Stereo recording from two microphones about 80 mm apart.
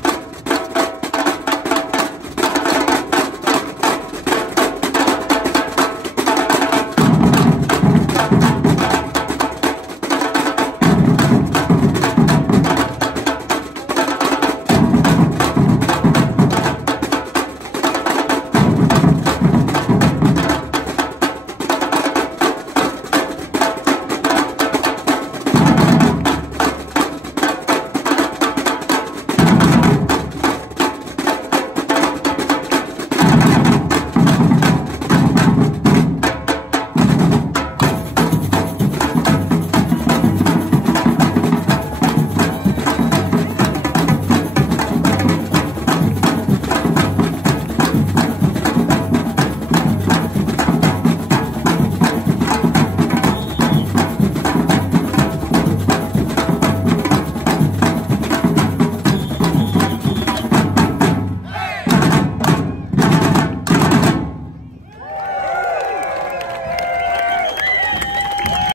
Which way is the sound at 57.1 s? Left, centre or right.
Left.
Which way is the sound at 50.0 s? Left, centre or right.
Left.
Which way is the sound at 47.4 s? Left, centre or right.
Left.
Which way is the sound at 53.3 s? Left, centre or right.
Left.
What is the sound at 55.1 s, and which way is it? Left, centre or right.
Music, left.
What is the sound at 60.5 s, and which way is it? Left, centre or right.
Music, left.